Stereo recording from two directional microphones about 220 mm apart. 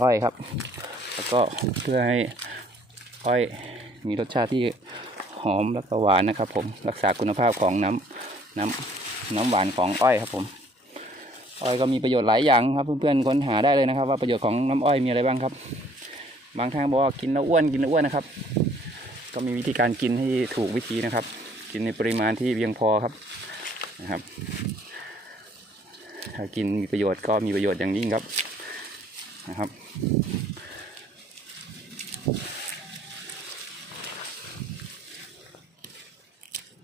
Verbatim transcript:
อ้อยครับแล้วก็เพื่อให้อ้อยมีรสชาติที่หอมและก็หวานนะครับผมรักษาคุณภาพของน้ำน้ำน้ำหวานของอ้อยครับผมอ้อยก็มีประโยชน์หลายอย่างครับเพื่อนๆค้นหาได้เลยนะครับว่าประโยชน์ของน้ำอ้อยมีอะไรบ้างครับบางท่านบอกว่ากินแล้วอ้วนกินแล้วอ้วนนะครับก็มีวิธีการกินให้ถูกวิธีนะครับกินในปริมาณที่เพียงพอครับนะครับถ้ากินมีประโยชน์ก็มีประโยชน์อย่างยิ่งครับนะครับ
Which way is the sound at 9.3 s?
25° right (ahead or behind).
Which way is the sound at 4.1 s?
20° right (ahead or behind).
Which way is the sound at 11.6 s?
25° right (ahead or behind).